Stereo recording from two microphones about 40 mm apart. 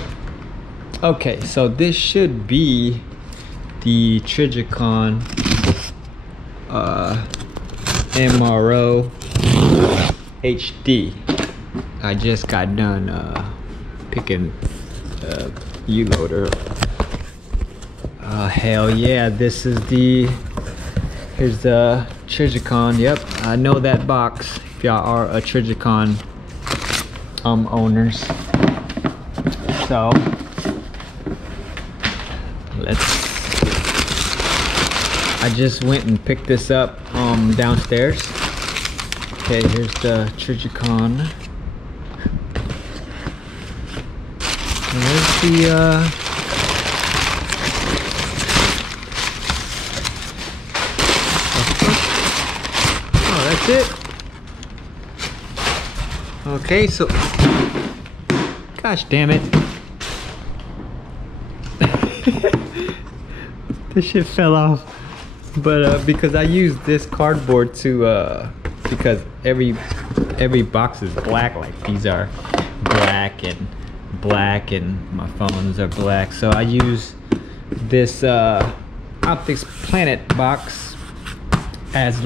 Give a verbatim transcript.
Okay, so this should be the Trijicon uh, M R O H D. I just got done uh, picking uh, U-loader. Uh, hell yeah, this is the, here's the Trijicon. Yep, I know that box if y'all are a Trijicon um, owners. So, let's, I just went and picked this up um, downstairs. Okay, here's the Trijicon. There's the uh, oh, that's it. Okay, so gosh damn it. This shit fell off. But uh, because I used this cardboard to uh, because every every box is black, like these are black and black and my phones are black, so I use this uh, Optics Planet box as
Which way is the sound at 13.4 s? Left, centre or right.
Centre.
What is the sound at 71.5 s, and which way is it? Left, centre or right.
Speech, right.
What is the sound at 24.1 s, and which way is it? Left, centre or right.
Speech, right.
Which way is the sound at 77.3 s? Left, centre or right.
Centre.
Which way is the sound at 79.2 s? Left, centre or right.
Centre.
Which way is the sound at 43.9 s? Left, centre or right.
Centre.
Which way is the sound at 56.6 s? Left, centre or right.
Centre.